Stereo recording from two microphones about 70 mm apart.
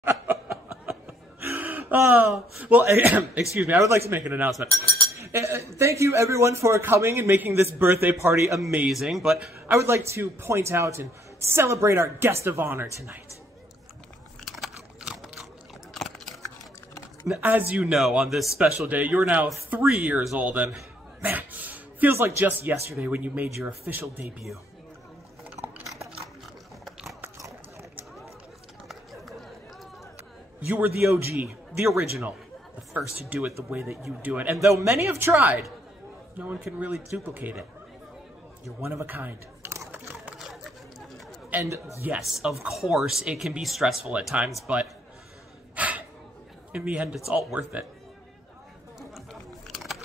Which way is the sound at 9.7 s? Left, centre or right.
Right.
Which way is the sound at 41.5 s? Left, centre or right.
Right.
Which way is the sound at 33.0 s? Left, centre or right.
Right.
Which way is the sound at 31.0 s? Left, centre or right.
Right.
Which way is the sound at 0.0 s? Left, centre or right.
Right.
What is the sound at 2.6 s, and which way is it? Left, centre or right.
Speech, right.